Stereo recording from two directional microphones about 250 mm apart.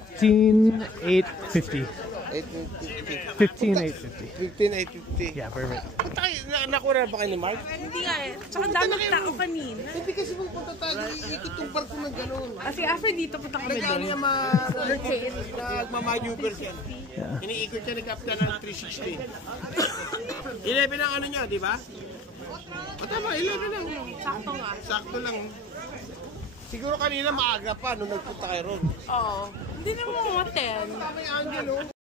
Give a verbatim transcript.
Fifteen eight fifty. Fifteen eight fifty. Fifteen eight fifty. Yeah, perfect. Nakura ba kayo ni Mark? Hindi nga eh. Tsaka daming tao kanina. Hindi kasi pupunta tayo. Ikot yung barko ng gano'n. Kasi after dito punta kami doon. Nagmamaneuver siya. Iniikot siya ni Captain ng three sixty. eleven ang ano niya, di ba? O tama, eleven lang. Sakto nga. Sakto lang. Siguro kanina maaga pa nung nagpunta kayo ron. Oo. Hindi naman mga ten. May angelo.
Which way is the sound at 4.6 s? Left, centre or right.
Right.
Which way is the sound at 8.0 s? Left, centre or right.
Centre.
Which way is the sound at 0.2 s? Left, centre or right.
Centre.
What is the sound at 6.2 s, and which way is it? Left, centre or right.
Speech, right.